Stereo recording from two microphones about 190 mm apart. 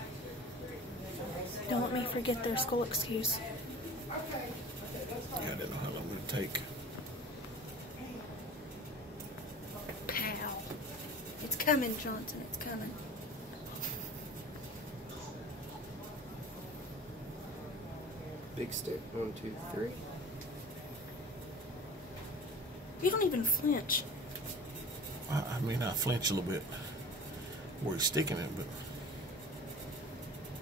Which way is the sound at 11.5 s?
50° left (ahead or behind).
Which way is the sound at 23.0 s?
45° left (ahead or behind).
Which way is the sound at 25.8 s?
20° right (ahead or behind).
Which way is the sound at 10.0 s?
50° left (ahead or behind).